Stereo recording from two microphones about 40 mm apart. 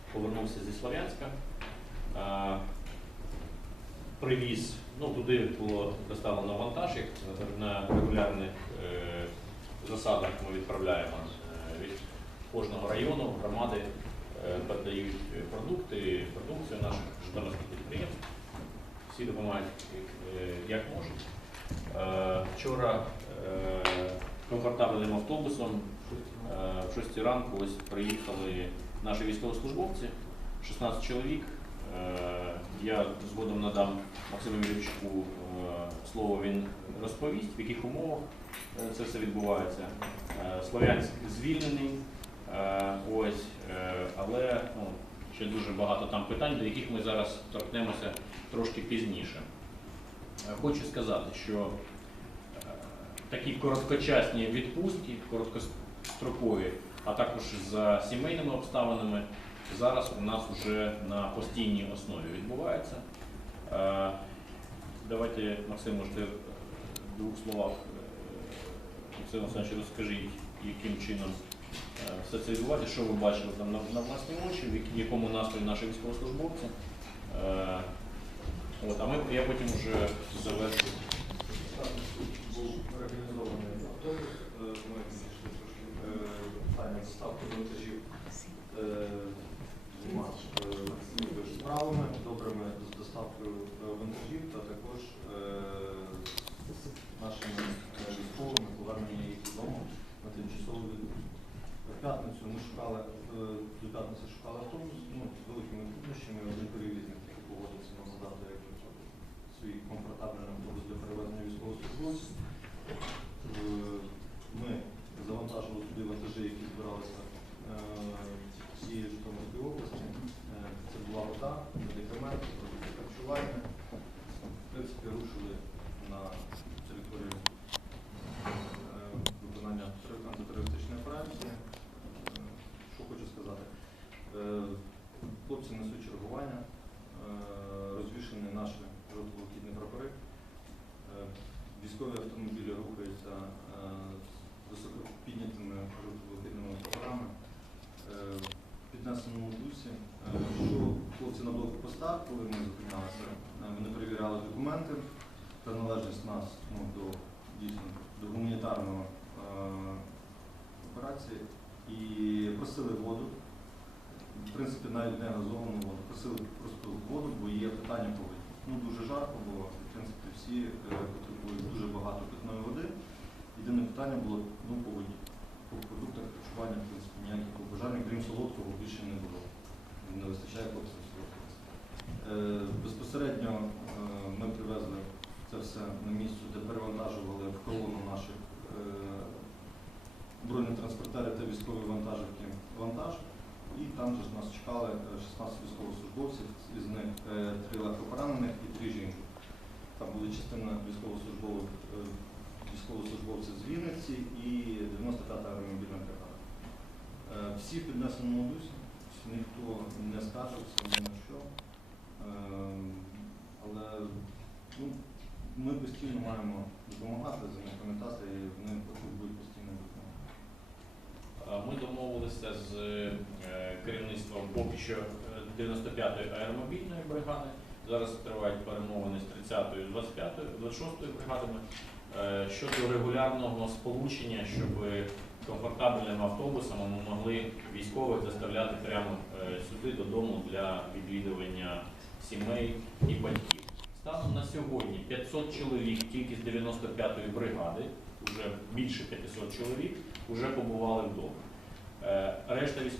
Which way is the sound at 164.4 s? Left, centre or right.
Centre.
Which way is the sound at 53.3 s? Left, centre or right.
Centre.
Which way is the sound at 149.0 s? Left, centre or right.
Centre.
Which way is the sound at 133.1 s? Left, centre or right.
Centre.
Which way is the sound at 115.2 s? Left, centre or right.
Centre.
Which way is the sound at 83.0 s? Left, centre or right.
Centre.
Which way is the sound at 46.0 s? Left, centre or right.
Centre.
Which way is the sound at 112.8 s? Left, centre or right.
Centre.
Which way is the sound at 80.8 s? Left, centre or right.
Centre.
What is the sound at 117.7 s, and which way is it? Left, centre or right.
Music, centre.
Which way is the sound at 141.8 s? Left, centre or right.
Centre.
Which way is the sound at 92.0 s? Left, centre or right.
Centre.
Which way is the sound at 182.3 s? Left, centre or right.
Centre.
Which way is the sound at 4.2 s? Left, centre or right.
Centre.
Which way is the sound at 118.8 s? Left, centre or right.
Centre.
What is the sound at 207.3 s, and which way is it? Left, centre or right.
A man's voice, centre.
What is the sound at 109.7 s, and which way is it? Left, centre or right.
A man's voice, centre.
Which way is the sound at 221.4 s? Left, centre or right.
Centre.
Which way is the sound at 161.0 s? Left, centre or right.
Centre.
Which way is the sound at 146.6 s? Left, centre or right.
Centre.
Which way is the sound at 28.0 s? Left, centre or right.
Centre.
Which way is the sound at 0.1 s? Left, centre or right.
Centre.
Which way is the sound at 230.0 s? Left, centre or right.
Centre.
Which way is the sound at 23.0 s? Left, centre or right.
Centre.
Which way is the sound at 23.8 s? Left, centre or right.
Centre.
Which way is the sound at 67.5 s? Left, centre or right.
Centre.